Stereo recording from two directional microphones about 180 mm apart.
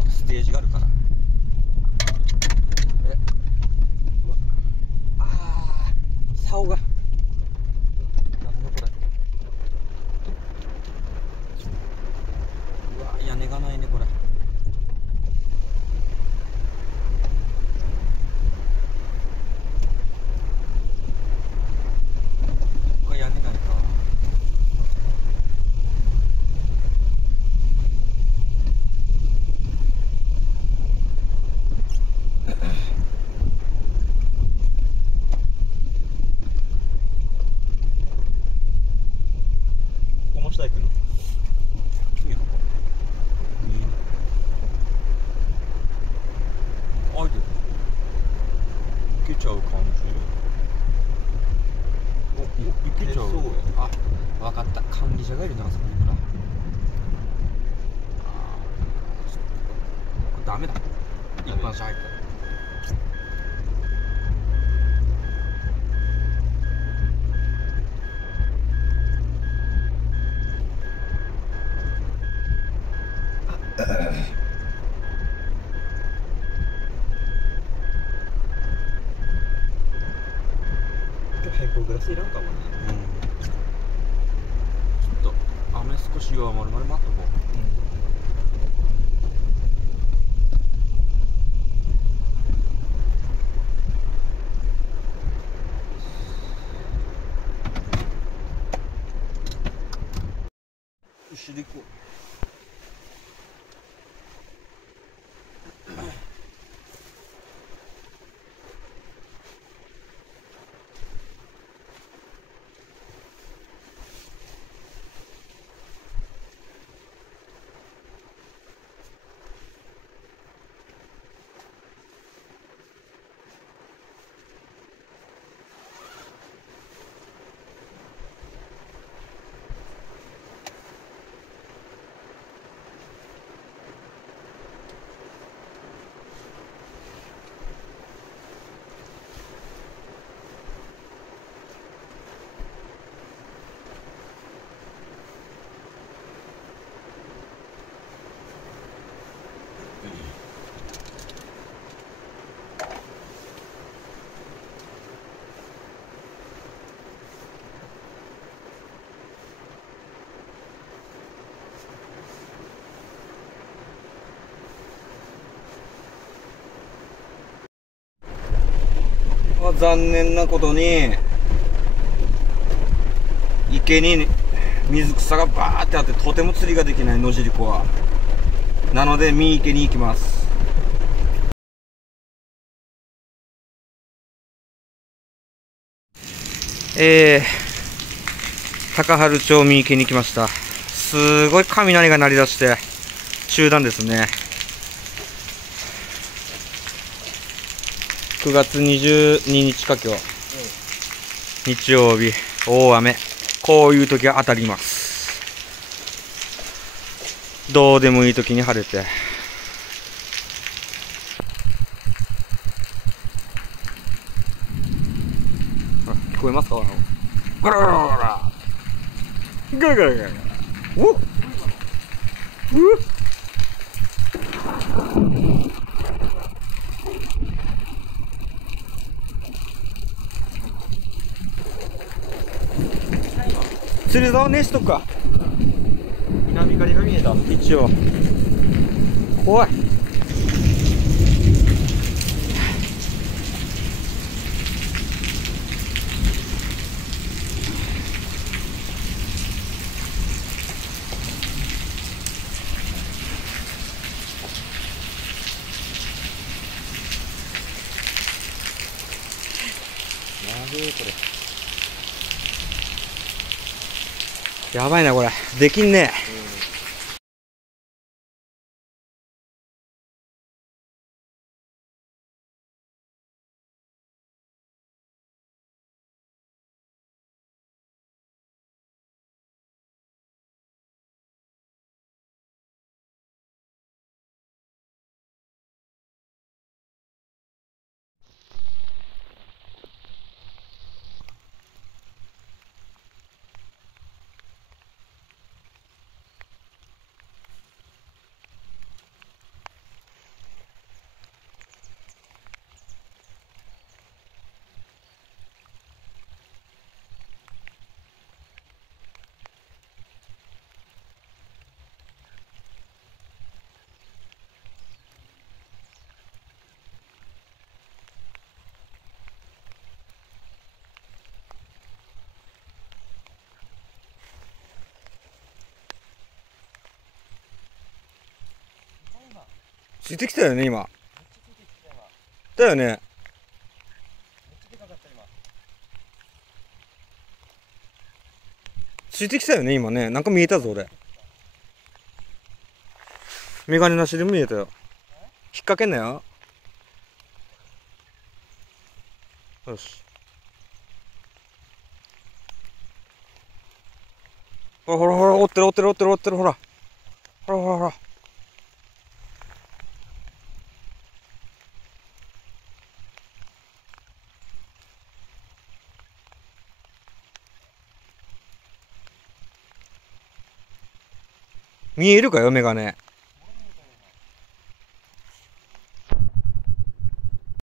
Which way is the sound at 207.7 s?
20° left (ahead or behind).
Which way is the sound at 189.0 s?
5° left (ahead or behind).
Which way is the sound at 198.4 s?
25° left (ahead or behind).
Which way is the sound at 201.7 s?
20° left (ahead or behind).